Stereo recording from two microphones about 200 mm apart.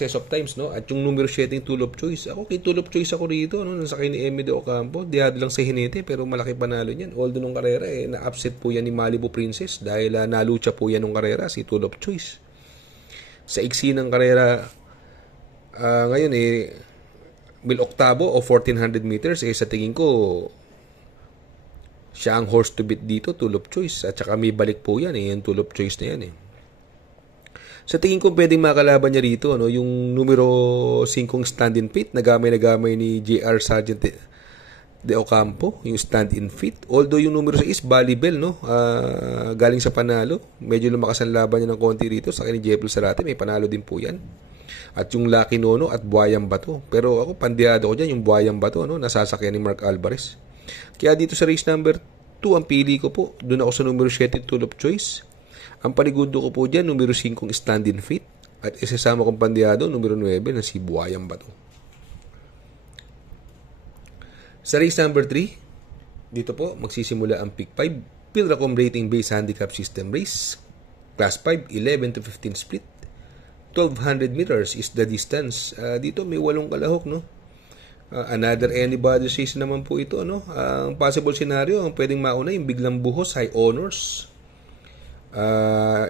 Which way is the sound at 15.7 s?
60° right (ahead or behind).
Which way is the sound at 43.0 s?
60° right (ahead or behind).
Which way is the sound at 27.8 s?
65° right (ahead or behind).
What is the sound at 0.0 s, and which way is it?
Speech, 45° right (ahead or behind).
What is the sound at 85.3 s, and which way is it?
Speech, 55° right (ahead or behind).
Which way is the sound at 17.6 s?
65° right (ahead or behind).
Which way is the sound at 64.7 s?
60° right (ahead or behind).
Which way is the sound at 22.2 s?
65° right (ahead or behind).